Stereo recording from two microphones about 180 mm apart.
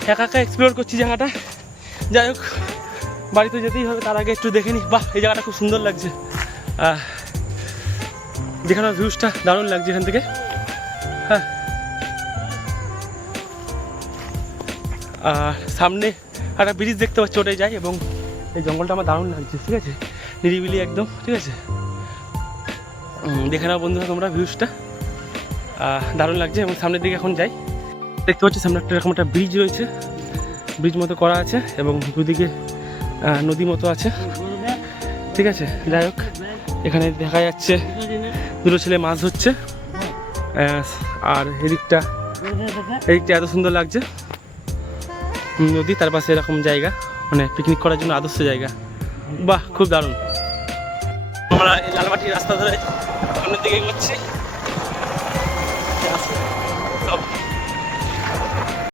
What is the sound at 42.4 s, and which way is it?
Speech, centre (ahead or behind).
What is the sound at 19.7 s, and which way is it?
Speech, centre (ahead or behind).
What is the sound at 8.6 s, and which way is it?
Speech, centre (ahead or behind).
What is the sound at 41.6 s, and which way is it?
Speech, 20° right (ahead or behind).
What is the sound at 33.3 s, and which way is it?
Speech, centre (ahead or behind).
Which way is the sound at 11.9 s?
Centre (ahead or behind).